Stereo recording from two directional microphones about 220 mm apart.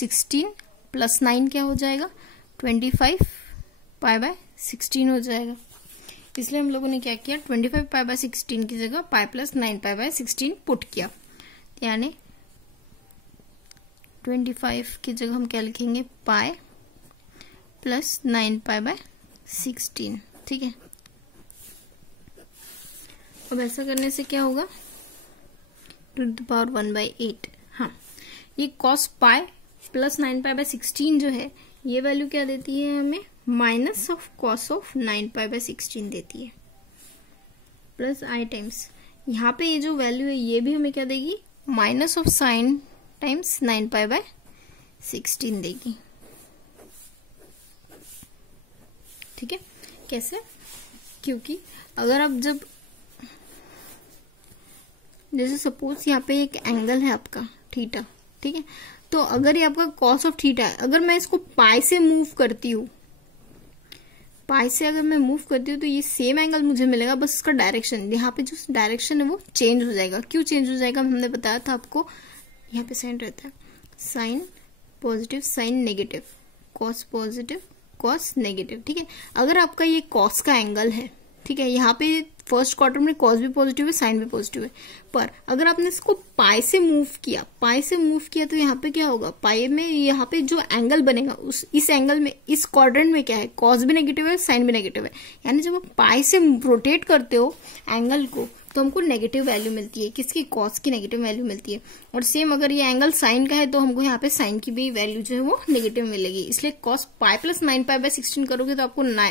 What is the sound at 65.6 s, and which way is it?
A woman's voice, 55° left (ahead or behind).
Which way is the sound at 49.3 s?
40° left (ahead or behind).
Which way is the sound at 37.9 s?
50° left (ahead or behind).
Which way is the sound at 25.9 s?
55° left (ahead or behind).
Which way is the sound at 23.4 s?
45° left (ahead or behind).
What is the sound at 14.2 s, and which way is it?
Speech, 50° left (ahead or behind).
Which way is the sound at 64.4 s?
50° left (ahead or behind).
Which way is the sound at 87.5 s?
50° left (ahead or behind).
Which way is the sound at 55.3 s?
50° left (ahead or behind).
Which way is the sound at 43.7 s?
45° left (ahead or behind).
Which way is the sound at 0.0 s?
45° left (ahead or behind).